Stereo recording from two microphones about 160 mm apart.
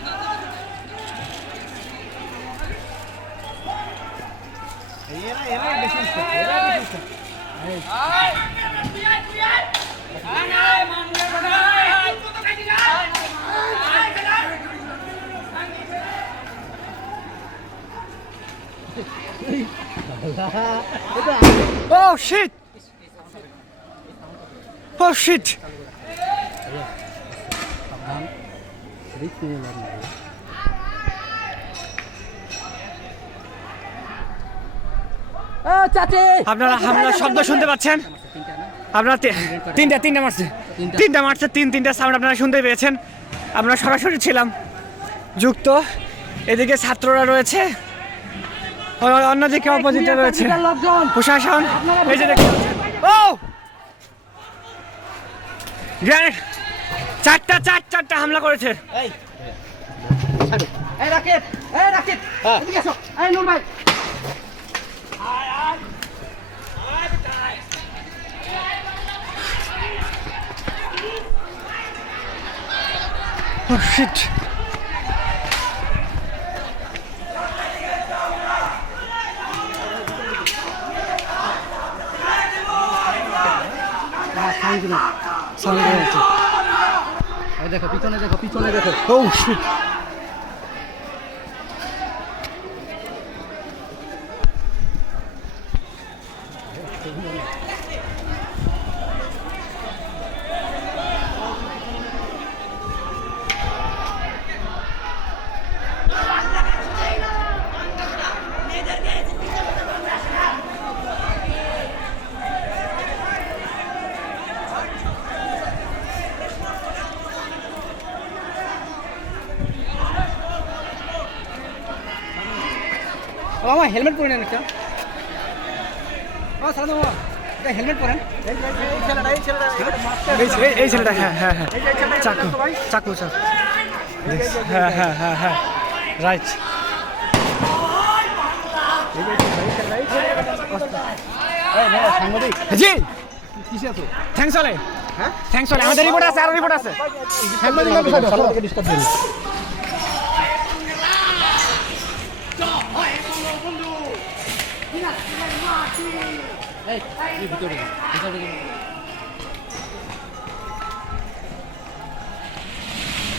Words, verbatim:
Era, era defensa, era defensa. Hai. Hai, hai, mandir badai. Hai, tu to kaji na. Hai, kadar. Oh shit. Oh shit. আপনারা হামলার শব্দ শুনতে পাচ্ছেন? আপনারা তিনটা তিনটা মারছে তিনটা মারছে তিন তিনটা সাউন্ড আপনারা শুনতে পেয়েছেন। আমরা সরাসরি ছিলাম যুক্ত, এদিকে ছাত্ররা রয়েছে, অন্যদিকে অপোজিটে রয়েছে প্রশাসন। এই যে দেখতে ও গ্রেনেড চারটা চার চারটা হামলা করেছে। এই এই রাকেট এই রাকেট এদিকে আসো। এই নূর ভাই আয় আয় আয় বেটা ও শিট সামনে আছে। এই দেখো পিছনে দেখো পিছনে দেখো। ও শিট মামা হেলমেট পরে নেন একটা। ও সালাম মামা এটা হেলমেট পরেন। এই ছেলেটা এই ছেলেটা এই ছেলেটা হ্যাঁ হ্যাঁ হ্যাঁ চাকু চাকু চাকু হ্যাঁ হ্যাঁ হ্যাঁ হ্যাঁ রাইট। জি কিসে আছো? থ্যাঙ্কস অলে হ্যাঁ থ্যাঙ্কস অলে। আমাদের রিপোর্ট আছে, আরো রিপোর্ট আছে। সাংবাদিক আমাকে ডিস্টার্ব করুন। এই এই ভিতরে ভিতরে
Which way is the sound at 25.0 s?
5° left (ahead or behind).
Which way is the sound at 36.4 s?
Centre (ahead or behind).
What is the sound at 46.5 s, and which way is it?
A man's voice, centre (ahead or behind).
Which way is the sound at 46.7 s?
Centre (ahead or behind).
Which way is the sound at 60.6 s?
40° right (ahead or behind).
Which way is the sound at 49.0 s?
Centre (ahead or behind).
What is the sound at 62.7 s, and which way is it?
Speech, 15° right (ahead or behind).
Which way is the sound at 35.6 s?
15° right (ahead or behind).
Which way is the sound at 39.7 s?
10° right (ahead or behind).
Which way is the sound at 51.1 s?
Centre (ahead or behind).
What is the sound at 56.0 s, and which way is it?
A man's voice, 5° left (ahead or behind).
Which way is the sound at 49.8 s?
20° left (ahead or behind).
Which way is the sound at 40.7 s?
Centre (ahead or behind).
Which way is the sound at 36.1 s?
40° right (ahead or behind).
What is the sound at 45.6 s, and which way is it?
Speech, 10° right (ahead or behind).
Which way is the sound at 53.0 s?
5° left (ahead or behind).